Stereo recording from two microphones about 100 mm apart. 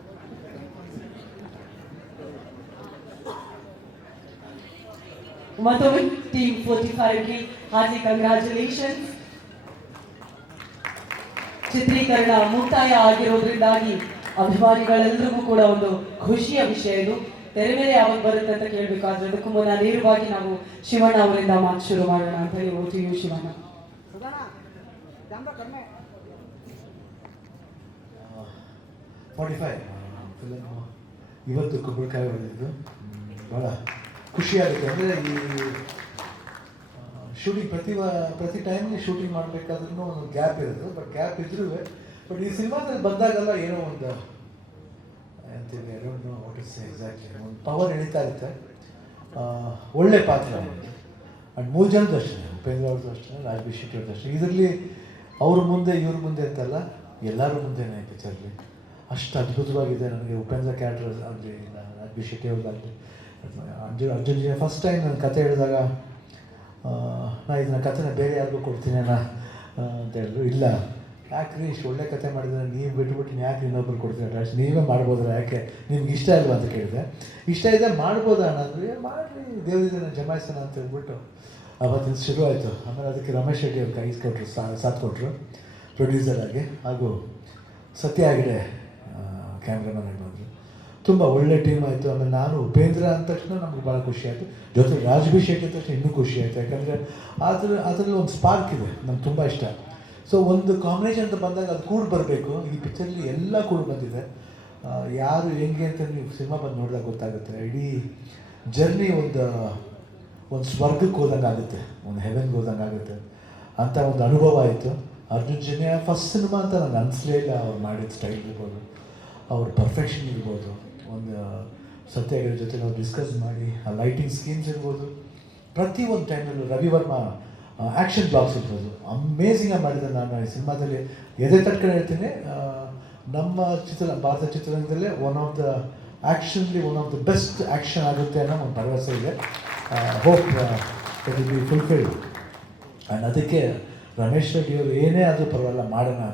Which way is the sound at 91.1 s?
50° right (ahead or behind).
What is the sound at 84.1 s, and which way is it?
A man's voice, 45° right (ahead or behind).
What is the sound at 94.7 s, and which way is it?
A man's voice, 45° right (ahead or behind).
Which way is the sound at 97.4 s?
50° right (ahead or behind).